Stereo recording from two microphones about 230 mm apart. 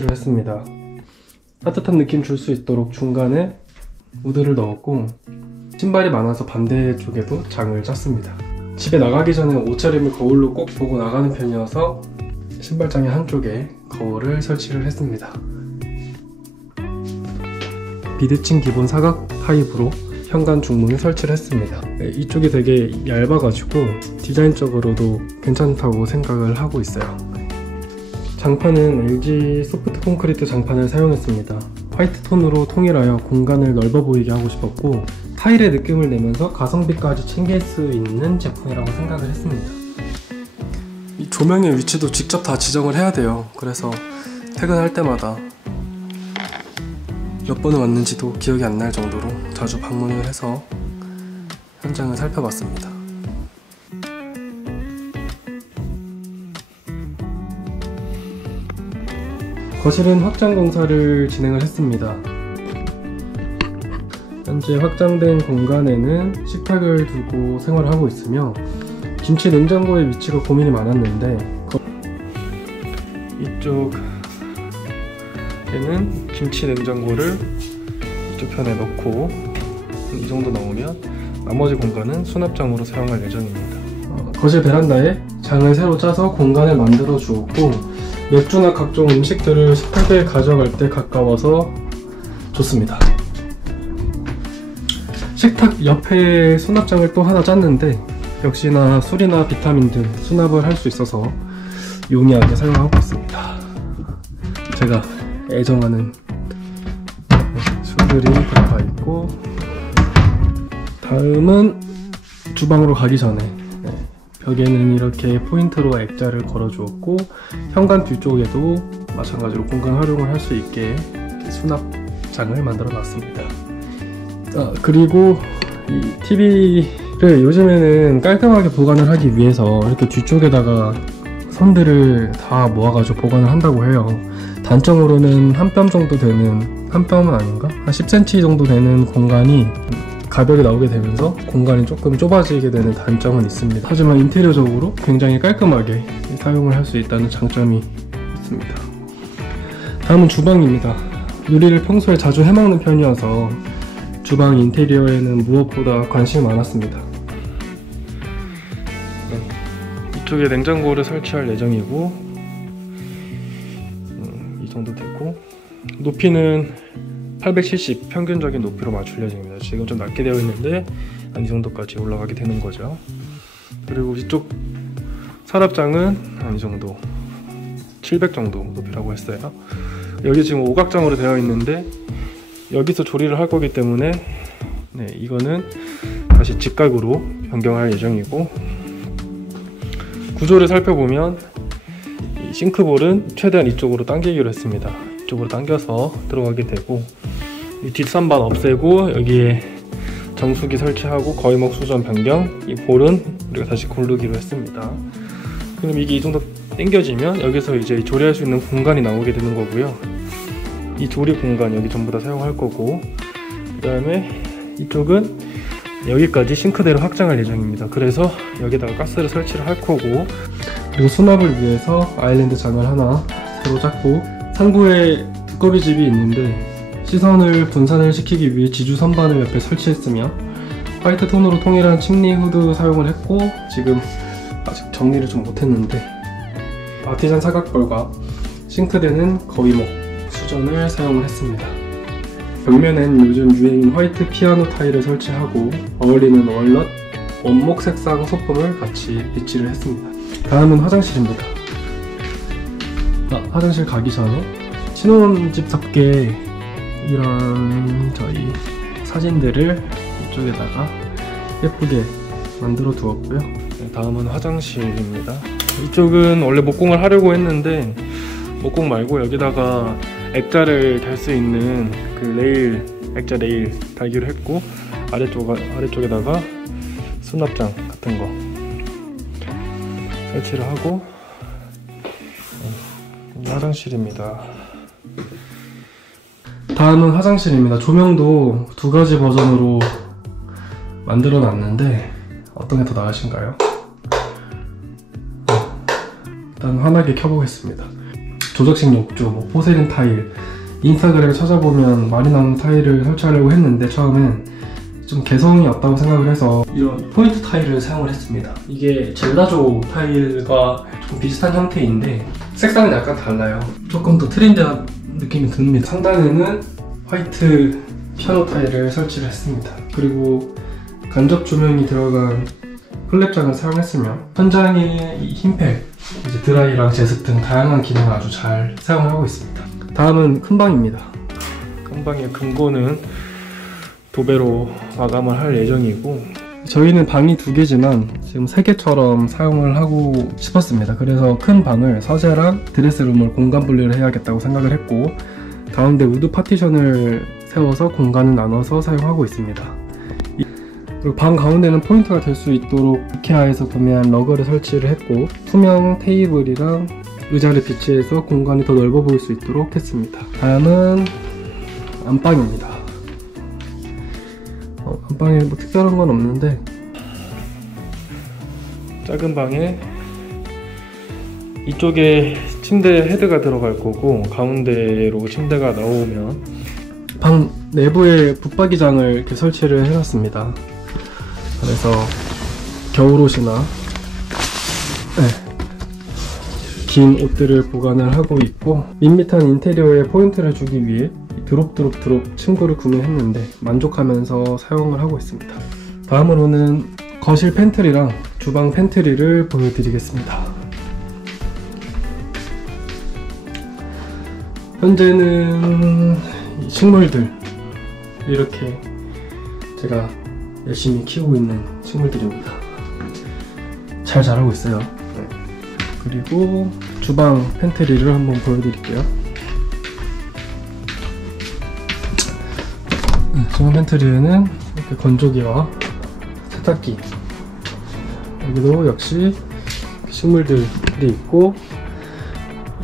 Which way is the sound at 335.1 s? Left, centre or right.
Centre.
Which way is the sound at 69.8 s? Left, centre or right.
Centre.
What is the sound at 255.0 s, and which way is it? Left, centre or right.
Speech, centre.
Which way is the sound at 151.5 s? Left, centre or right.
Centre.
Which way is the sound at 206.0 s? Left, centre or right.
Centre.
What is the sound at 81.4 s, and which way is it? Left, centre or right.
Speech, centre.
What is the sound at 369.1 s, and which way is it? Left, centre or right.
Speech, centre.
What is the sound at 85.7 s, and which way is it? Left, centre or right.
Speech, centre.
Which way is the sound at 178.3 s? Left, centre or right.
Centre.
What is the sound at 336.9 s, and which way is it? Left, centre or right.
Speech, centre.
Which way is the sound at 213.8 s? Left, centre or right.
Centre.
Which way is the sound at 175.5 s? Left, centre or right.
Centre.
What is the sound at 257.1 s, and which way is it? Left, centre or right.
Speech, centre.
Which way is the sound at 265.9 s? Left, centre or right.
Centre.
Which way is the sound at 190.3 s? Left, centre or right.
Centre.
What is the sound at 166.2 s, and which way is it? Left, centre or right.
Speech, centre.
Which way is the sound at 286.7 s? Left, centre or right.
Centre.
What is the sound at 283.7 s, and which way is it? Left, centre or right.
Speech, centre.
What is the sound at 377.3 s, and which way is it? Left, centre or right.
Speech, centre.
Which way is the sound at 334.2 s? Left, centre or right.
Centre.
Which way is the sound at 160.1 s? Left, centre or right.
Centre.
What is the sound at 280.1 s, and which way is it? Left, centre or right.
Speech, centre.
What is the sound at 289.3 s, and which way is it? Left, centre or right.
Speech, centre.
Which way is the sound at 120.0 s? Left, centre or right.
Centre.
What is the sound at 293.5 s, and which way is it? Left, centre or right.
Music, centre.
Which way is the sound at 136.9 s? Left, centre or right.
Centre.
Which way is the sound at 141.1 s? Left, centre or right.
Centre.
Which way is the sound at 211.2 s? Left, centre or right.
Centre.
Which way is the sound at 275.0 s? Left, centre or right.
Centre.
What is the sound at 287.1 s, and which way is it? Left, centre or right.
Speech, centre.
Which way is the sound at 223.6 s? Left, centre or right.
Centre.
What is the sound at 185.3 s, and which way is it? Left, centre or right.
Speech, centre.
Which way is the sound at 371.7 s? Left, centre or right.
Centre.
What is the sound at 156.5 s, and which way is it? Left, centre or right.
Speech, centre.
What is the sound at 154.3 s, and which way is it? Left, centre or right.
Speech, centre.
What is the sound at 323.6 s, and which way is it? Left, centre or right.
Speech, centre.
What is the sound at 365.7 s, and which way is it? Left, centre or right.
Speech, centre.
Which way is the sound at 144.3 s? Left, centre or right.
Centre.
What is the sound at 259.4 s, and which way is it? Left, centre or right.
Speech, centre.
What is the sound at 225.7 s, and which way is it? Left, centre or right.
Speech, centre.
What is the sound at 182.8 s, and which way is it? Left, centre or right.
Speech, centre.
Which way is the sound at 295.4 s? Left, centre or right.
Centre.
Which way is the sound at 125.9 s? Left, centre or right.
Centre.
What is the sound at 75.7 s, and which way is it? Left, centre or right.
Speech, centre.